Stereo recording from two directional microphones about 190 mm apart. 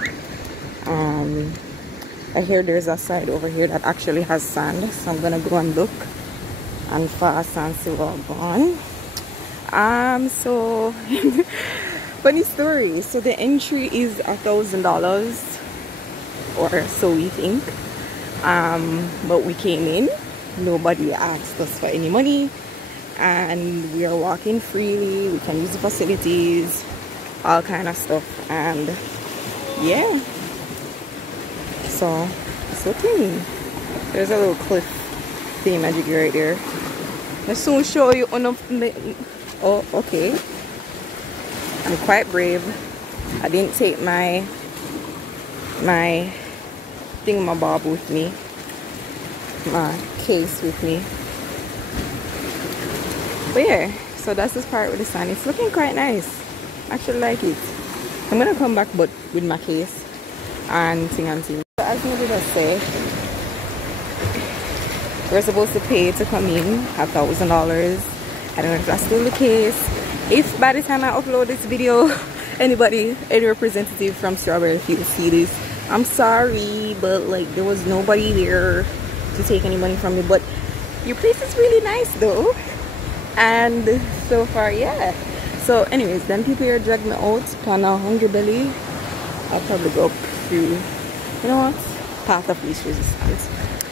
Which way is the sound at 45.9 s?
5° left (ahead or behind).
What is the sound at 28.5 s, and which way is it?
Speech, 15° right (ahead or behind).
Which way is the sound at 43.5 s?
15° left (ahead or behind).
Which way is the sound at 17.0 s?
10° right (ahead or behind).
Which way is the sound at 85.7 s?
5° left (ahead or behind).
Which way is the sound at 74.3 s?
15° right (ahead or behind).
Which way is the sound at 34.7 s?
Centre (ahead or behind).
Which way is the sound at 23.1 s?
40° right (ahead or behind).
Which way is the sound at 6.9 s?
25° right (ahead or behind).